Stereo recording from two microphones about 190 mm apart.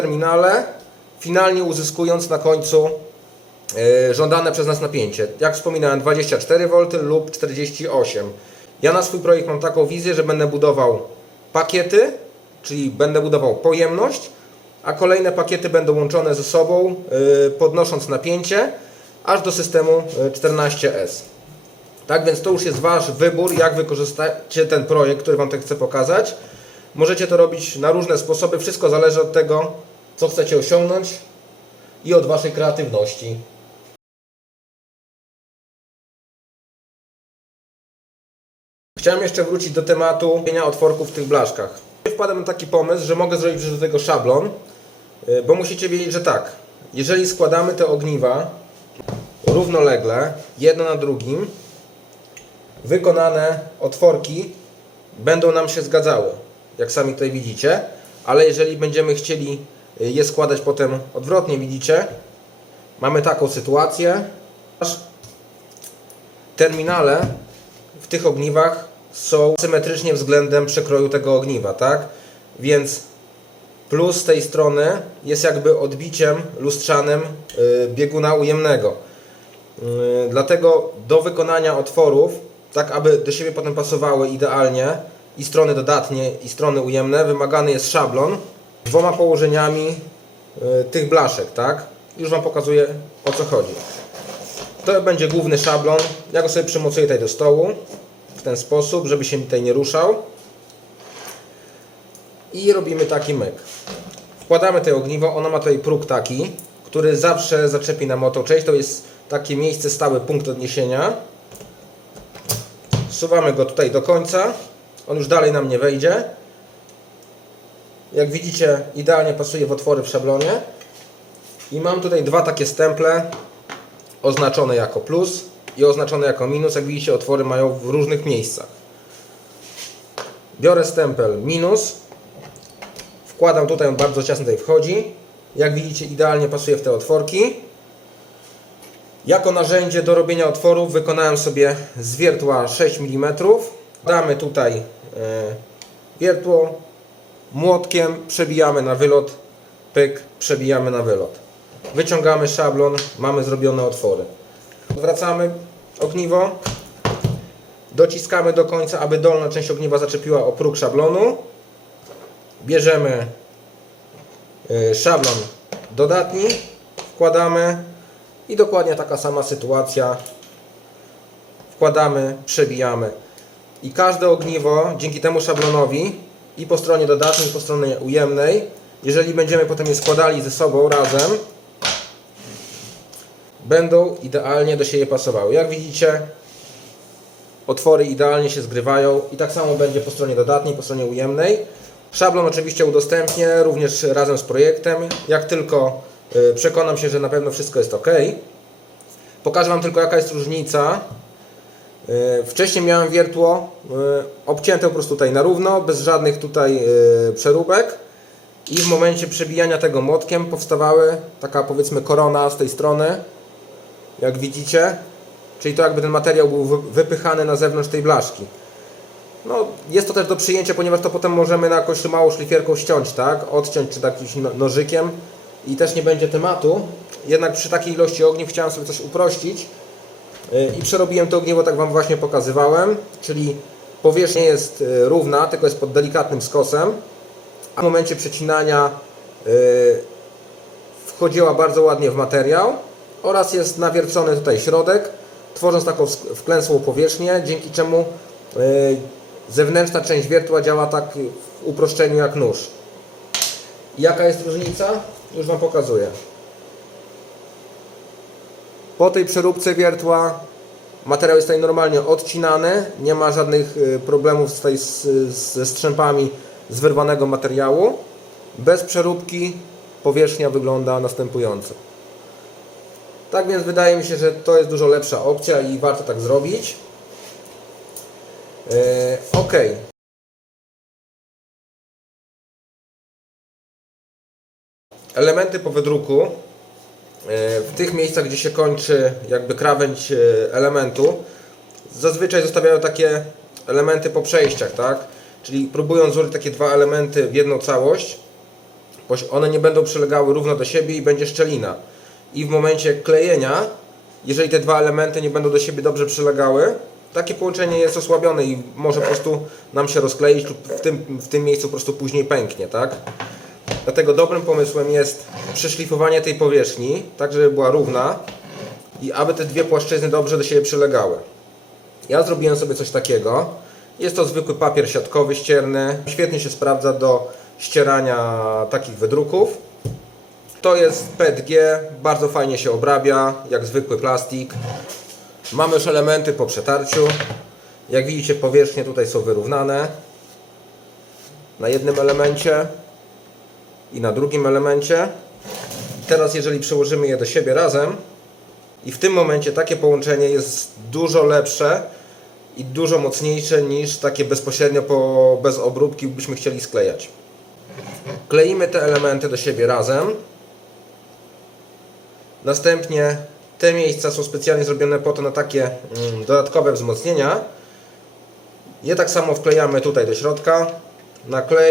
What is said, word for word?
terminale, finalnie uzyskując na końcu yy, żądane przez nas napięcie. Jak wspominałem, dwadzieścia cztery wolty lub czterdzieści osiem. Ja na swój projekt mam taką wizję, że będę budował pakiety, czyli będę budował pojemność, a kolejne pakiety będą łączone ze sobą, yy, podnosząc napięcie aż do systemu czternaście S. Tak więc to już jest Wasz wybór, jak wykorzystacie ten projekt, który Wam tak chcę pokazać. Możecie to robić na różne sposoby, wszystko zależy od tego, co chcecie osiągnąć i od Waszej kreatywności. Chciałem jeszcze wrócić do tematu robienia otworków w tych blaszkach. Wpadłem na taki pomysł, że mogę zrobić do tego szablon, bo musicie wiedzieć, że tak, jeżeli składamy te ogniwa równolegle, jedno na drugim, wykonane otworki będą nam się zgadzały, jak sami tutaj widzicie, ale jeżeli będziemy chcieli je składać potem odwrotnie, widzicie, mamy taką sytuację, terminale w tych ogniwach są symetrycznie względem przekroju tego ogniwa, tak? Więc plus z tej strony jest jakby odbiciem lustrzanym bieguna ujemnego. Dlatego do wykonania otworów, tak aby do siebie potem pasowały idealnie i strony dodatnie i strony ujemne, wymagany jest szablon z dwoma położeniami tych blaszek, tak? Już Wam pokazuję, o co chodzi. To będzie główny szablon. Ja go sobie przymocuję tutaj do stołu w ten sposób, żeby się tutaj nie ruszał. I robimy taki myk. Wkładamy to ogniwo, ono ma tutaj próg taki, który zawsze zaczepi nam o tą część. To jest takie miejsce, stały punkt odniesienia. Wsuwamy go tutaj do końca. On już dalej nam nie wejdzie. Jak widzicie, idealnie pasuje w otwory w szablonie. I mam tutaj dwa takie stemple oznaczone jako plus i oznaczone jako minus. Jak widzicie, otwory mają w różnych miejscach. Biorę stempel minus, wkładam tutaj, on bardzo ciasno tutaj wchodzi. Jak widzicie, idealnie pasuje w te otworki. Jako narzędzie do robienia otworów wykonałem sobie z wiertła sześć milimetrów. Damy tutaj e, wiertło, młotkiem przebijamy na wylot, pyk, przebijamy na wylot. Wyciągamy szablon, mamy zrobione otwory. Odwracamy ogniwo, dociskamy do końca, aby dolna część ogniwa zaczepiła o próg szablonu. Bierzemy e, szablon dodatni, wkładamy i dokładnie taka sama sytuacja. Wkładamy, przebijamy. I każde ogniwo dzięki temu szablonowi i po stronie dodatniej, i po stronie ujemnej, jeżeli będziemy potem je składali ze sobą razem, będą idealnie do siebie pasowały. Jak widzicie, otwory idealnie się zgrywają i tak samo będzie po stronie dodatniej, po stronie ujemnej. Szablon oczywiście udostępnię również razem z projektem. Jak tylko yy, przekonam się, że na pewno wszystko jest ok, pokażę Wam tylko, jaka jest różnica Wcześniej miałem wiertło obcięte po prostu tutaj na równo, bez żadnych tutaj przeróbek. I w momencie przebijania tego młotkiem powstawały taka, powiedzmy, korona z tej strony, jak widzicie. Czyli to jakby ten materiał był wypychany na zewnątrz tej blaszki. No, jest to też do przyjęcia, ponieważ to potem możemy na jakąś małą szlifierką ściąć, tak? Odciąć czy jakimś nożykiem i też nie będzie tematu. Jednak przy takiej ilości ogniw chciałem sobie coś uprościć i przerobiłem to ogniwo, tak Wam właśnie pokazywałem. Czyli powierzchnia jest równa, tylko jest pod delikatnym skosem. A w momencie przecinania wchodziła bardzo ładnie w materiał oraz jest nawiercony tutaj środek, tworząc taką wklęsłą powierzchnię, dzięki czemu zewnętrzna część wiertła działa tak w uproszczeniu jak nóż. Jaka jest różnica? Już Wam pokazuję. Po tej przeróbce wiertła materiał jest tutaj normalnie odcinany, nie ma żadnych problemów tutaj z, ze strzępami z wyrwanego materiału. Bez przeróbki powierzchnia wygląda następująco. Tak więc wydaje mi się, że to jest dużo lepsza opcja i warto tak zrobić. Yy, ok. Elementy po wydruku. Yy, w tych miejscach, gdzie się kończy jakby krawędź elementu, zazwyczaj zostawiają takie elementy po przejściach, tak? Czyli próbują złożyć takie dwa elementy w jedną całość. One nie będą przylegały równo do siebie i będzie szczelina. I w momencie klejenia, jeżeli te dwa elementy nie będą do siebie dobrze przylegały, takie połączenie jest osłabione i może po prostu nam się rozkleić lub w tym, w tym miejscu po prostu później pęknie, tak? Dlatego dobrym pomysłem jest przeszlifowanie tej powierzchni, tak żeby była równa i aby te dwie płaszczyzny dobrze do siebie przylegały. Ja zrobiłem sobie coś takiego. Jest to zwykły papier siatkowy ścierny. Świetnie się sprawdza do ścierania takich wydruków. To jest P E T G, bardzo fajnie się obrabia, jak zwykły plastik. Mamy już elementy po przetarciu. Jak widzicie, powierzchnie tutaj są wyrównane. Na jednym elemencie i na drugim elemencie. Teraz jeżeli przełożymy je do siebie razem i w tym momencie takie połączenie jest dużo lepsze i dużo mocniejsze niż takie bezpośrednio po, bez obróbki byśmy chcieli sklejać. Kleimy te elementy do siebie razem. Następnie te miejsca są specjalnie zrobione po to na takie mm, dodatkowe wzmocnienia. Je tak samo wklejamy tutaj do środka. Na klej.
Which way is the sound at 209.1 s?
10° left (ahead or behind).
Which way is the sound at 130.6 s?
15° left (ahead or behind).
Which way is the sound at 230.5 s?
35° left (ahead or behind).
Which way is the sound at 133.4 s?
5° left (ahead or behind).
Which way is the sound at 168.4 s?
10° left (ahead or behind).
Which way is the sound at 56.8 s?
10° left (ahead or behind).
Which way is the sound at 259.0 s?
15° left (ahead or behind).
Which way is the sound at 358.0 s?
5° left (ahead or behind).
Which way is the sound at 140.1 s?
Centre (ahead or behind).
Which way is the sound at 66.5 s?
Centre (ahead or behind).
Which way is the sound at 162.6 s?
10° left (ahead or behind).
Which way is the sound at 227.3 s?
5° left (ahead or behind).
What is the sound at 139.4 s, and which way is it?
A man's voice, 30° left (ahead or behind).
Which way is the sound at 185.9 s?
Centre (ahead or behind).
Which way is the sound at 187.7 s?
10° left (ahead or behind).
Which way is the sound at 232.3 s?
20° left (ahead or behind).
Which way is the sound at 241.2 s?
20° left (ahead or behind).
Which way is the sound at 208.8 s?
5° left (ahead or behind).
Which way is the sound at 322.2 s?
20° left (ahead or behind).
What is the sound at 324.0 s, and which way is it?
A man's voice, 5° left (ahead or behind).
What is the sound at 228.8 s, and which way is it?
A man's voice, 20° left (ahead or behind).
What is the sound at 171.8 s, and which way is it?
A man's voice, centre (ahead or behind).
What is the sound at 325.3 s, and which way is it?
A man's voice, 10° left (ahead or behind).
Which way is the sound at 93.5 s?
10° left (ahead or behind).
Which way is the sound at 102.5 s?
20° left (ahead or behind).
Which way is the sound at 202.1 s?
15° left (ahead or behind).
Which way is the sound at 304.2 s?
15° left (ahead or behind).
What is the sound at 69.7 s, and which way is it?
Speech, 5° left (ahead or behind).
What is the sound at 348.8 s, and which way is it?
Speech, 5° left (ahead or behind).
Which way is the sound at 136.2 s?
5° left (ahead or behind).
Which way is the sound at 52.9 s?
15° right (ahead or behind).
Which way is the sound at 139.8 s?
15° left (ahead or behind).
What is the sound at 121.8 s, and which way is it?
Speech, 15° right (ahead or behind).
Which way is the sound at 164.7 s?
5° left (ahead or behind).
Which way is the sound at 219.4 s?
15° left (ahead or behind).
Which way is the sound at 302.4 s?
Centre (ahead or behind).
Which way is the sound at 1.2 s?
5° left (ahead or behind).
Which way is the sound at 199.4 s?
Centre (ahead or behind).